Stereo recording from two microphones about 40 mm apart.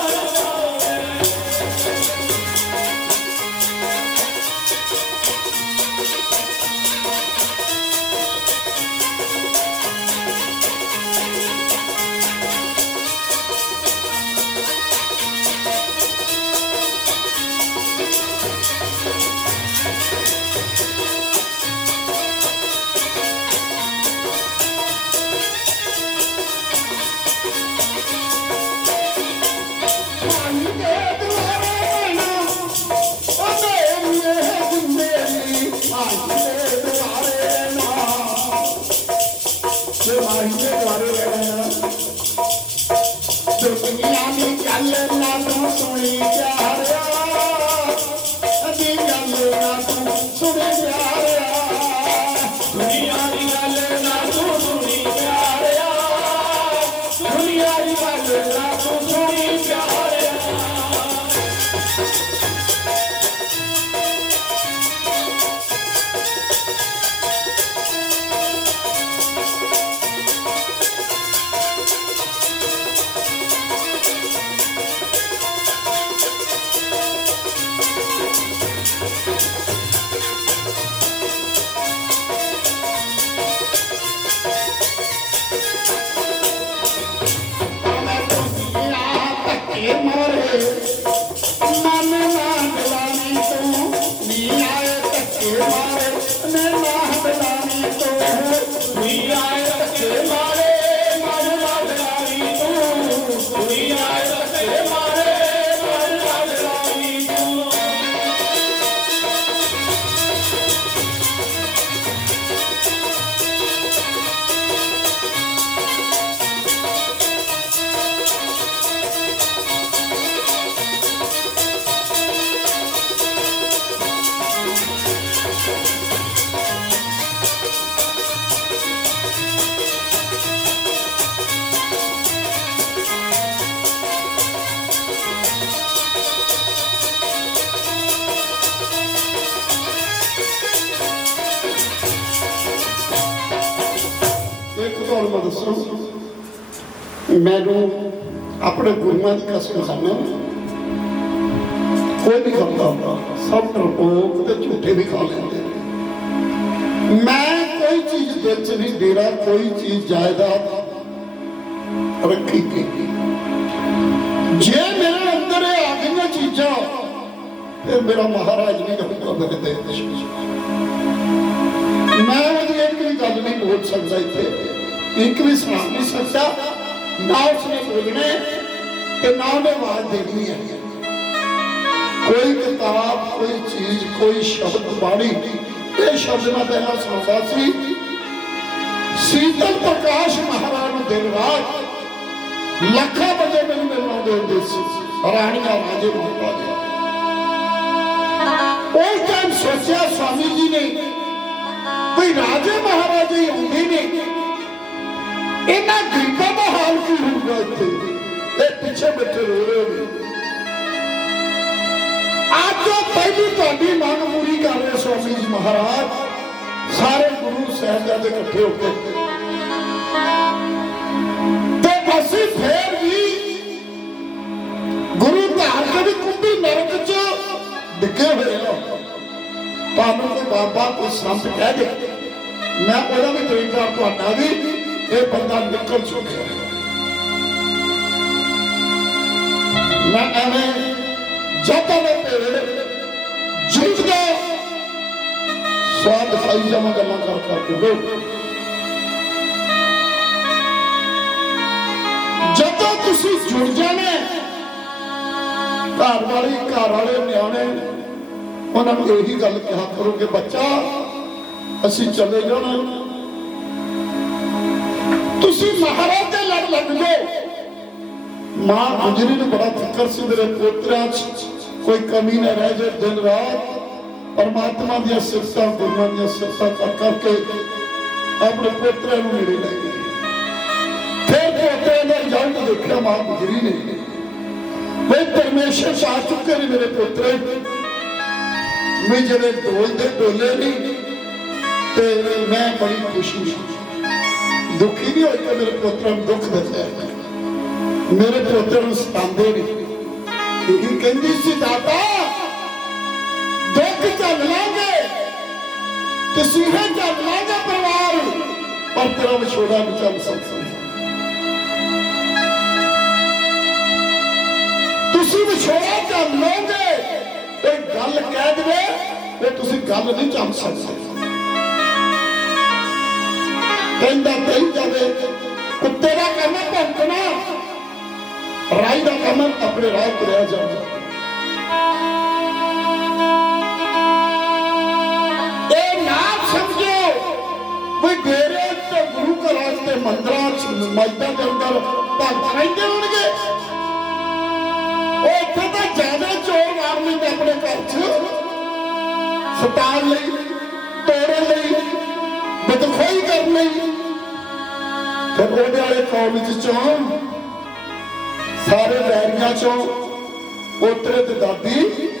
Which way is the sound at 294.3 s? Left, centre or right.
Centre.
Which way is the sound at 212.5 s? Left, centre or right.
Centre.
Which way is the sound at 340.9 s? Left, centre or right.
Centre.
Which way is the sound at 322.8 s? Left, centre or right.
Centre.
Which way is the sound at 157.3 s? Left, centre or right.
Centre.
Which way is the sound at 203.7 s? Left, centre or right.
Centre.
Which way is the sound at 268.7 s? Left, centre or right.
Centre.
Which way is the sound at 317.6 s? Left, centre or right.
Centre.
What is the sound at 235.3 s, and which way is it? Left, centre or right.
Speech, centre.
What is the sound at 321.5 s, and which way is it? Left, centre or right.
Organ, left.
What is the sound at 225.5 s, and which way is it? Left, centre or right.
Chatter, centre.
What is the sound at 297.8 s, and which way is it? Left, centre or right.
Music, centre.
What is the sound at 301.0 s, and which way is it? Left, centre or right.
Speech, centre.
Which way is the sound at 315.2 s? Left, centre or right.
Centre.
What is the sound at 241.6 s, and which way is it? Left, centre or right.
Speech, centre.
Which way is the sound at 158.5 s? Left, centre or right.
Centre.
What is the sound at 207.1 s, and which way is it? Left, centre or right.
Music, centre.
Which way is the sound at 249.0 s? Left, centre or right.
Left.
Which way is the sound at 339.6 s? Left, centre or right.
Centre.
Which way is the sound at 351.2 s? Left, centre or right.
Centre.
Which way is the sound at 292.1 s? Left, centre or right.
Centre.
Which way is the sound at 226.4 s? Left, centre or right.
Centre.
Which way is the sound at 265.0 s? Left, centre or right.
Centre.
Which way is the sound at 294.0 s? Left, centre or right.
Centre.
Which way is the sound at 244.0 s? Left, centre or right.
Centre.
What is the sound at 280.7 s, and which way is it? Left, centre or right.
Music, left.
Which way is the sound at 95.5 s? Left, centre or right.
Centre.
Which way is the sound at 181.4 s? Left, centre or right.
Left.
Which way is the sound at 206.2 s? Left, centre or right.
Centre.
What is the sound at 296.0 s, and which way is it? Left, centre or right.
A man's voice, centre.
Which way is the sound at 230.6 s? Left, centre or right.
Centre.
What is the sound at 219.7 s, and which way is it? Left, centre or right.
Accordion, centre.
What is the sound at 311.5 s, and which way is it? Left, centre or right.
Music, centre.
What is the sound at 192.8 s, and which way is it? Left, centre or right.
Speech, centre.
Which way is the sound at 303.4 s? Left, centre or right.
Centre.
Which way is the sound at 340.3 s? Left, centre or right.
Centre.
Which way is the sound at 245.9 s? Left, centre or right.
Centre.